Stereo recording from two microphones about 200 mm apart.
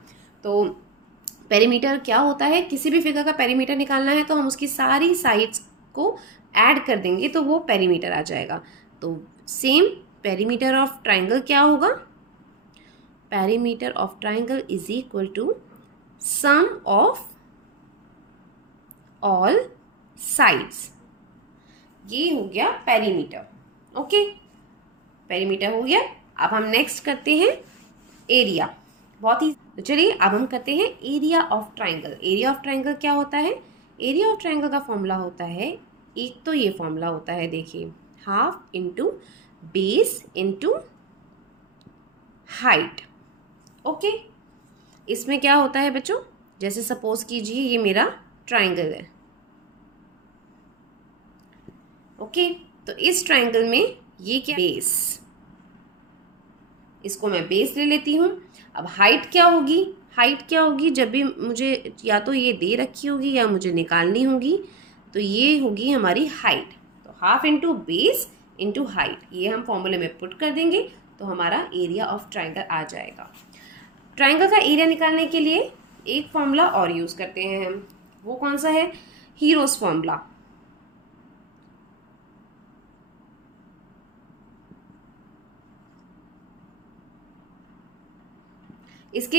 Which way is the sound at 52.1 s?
45° right (ahead or behind).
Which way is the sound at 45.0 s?
50° right (ahead or behind).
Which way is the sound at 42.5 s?
50° right (ahead or behind).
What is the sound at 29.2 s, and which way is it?
A woman's voice, 40° right (ahead or behind).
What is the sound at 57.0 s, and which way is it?
A woman's voice, 45° right (ahead or behind).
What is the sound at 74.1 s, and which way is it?
A woman's voice, 50° right (ahead or behind).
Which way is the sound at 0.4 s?
40° right (ahead or behind).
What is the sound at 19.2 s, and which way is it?
A woman's voice, 60° right (ahead or behind).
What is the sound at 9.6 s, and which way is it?
A woman's voice, 50° right (ahead or behind).